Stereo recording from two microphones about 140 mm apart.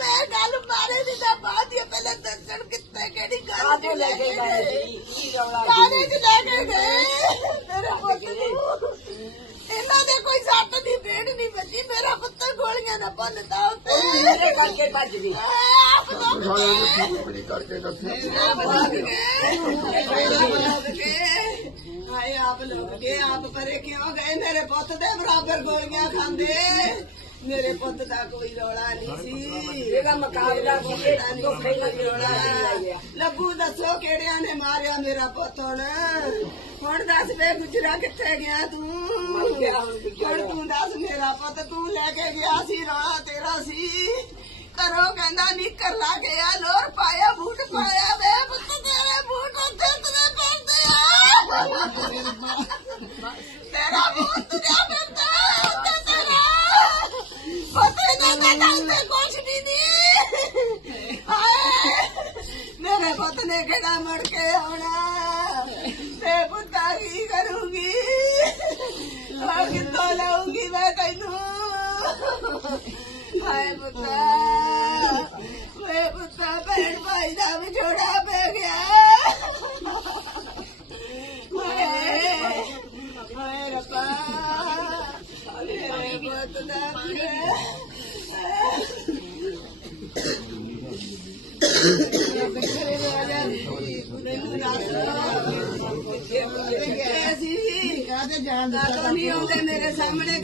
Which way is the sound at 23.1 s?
90° left.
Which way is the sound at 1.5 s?
40° left (ahead or behind).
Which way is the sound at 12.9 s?
30° left (ahead or behind).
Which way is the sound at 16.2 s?
25° left (ahead or behind).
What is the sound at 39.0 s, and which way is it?
A man's voice, 80° left.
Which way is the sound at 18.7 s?
60° left (ahead or behind).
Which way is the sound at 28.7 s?
75° left (ahead or behind).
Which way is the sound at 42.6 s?
25° left (ahead or behind).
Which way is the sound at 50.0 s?
35° left (ahead or behind).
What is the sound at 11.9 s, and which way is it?
Whimper, 40° left (ahead or behind).